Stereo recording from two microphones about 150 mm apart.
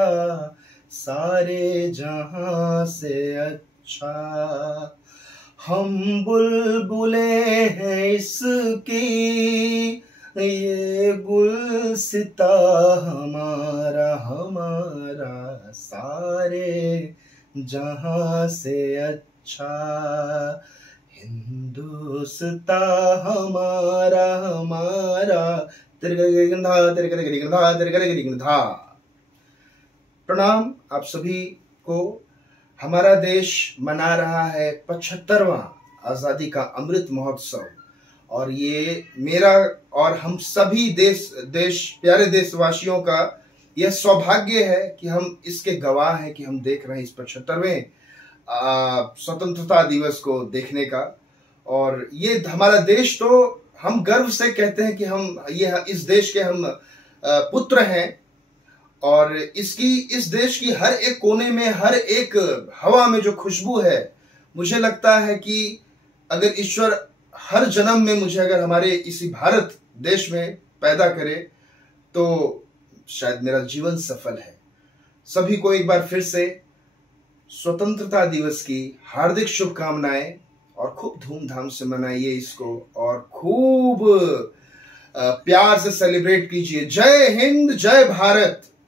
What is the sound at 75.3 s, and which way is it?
Speech, 5° left (ahead or behind).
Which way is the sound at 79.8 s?
20° right (ahead or behind).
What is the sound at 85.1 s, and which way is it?
Speech, 5° left (ahead or behind).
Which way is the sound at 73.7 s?
5° left (ahead or behind).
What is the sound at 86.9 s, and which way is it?
A man's voice, 15° right (ahead or behind).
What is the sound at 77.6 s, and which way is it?
Speech, 5° left (ahead or behind).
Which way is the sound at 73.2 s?
20° right (ahead or behind).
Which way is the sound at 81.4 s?
5° left (ahead or behind).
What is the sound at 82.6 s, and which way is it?
A man's voice, 10° right (ahead or behind).